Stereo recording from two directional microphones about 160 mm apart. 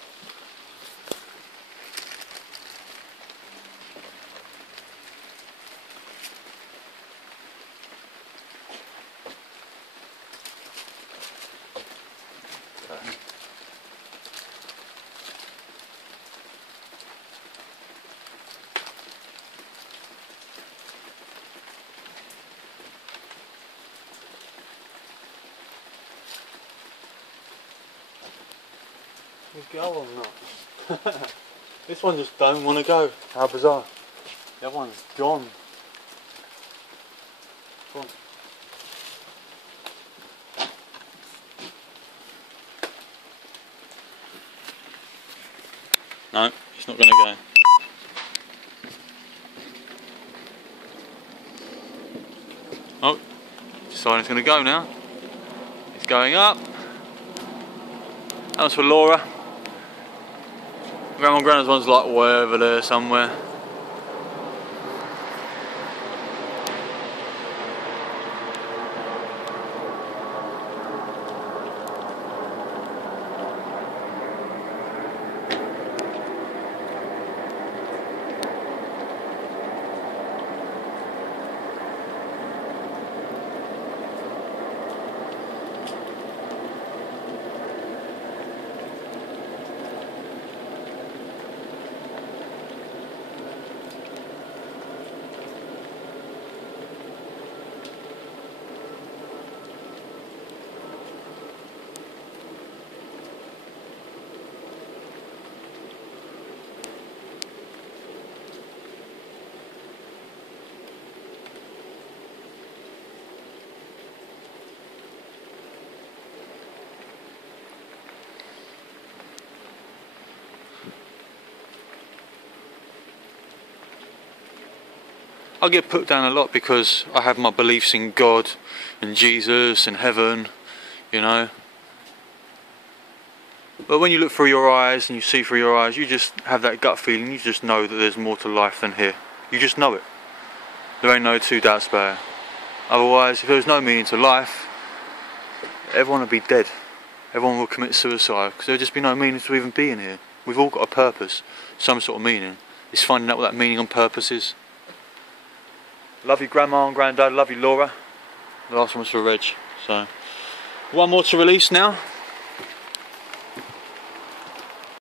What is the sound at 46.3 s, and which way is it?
Speech, 40° left (ahead or behind).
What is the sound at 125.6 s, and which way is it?
A man's voice, 20° left (ahead or behind).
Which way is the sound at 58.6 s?
15° left (ahead or behind).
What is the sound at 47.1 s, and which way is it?
Telephone dialing, 40° left (ahead or behind).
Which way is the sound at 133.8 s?
20° left (ahead or behind).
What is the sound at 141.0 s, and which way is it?
Speech, 10° left (ahead or behind).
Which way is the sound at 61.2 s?
Centre (ahead or behind).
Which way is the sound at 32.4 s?
50° left (ahead or behind).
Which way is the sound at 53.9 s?
25° left (ahead or behind).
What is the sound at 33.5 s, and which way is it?
Speech, 20° left (ahead or behind).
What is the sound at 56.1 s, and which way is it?
Speech, 20° left (ahead or behind).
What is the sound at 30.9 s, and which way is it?
Speech, 50° left (ahead or behind).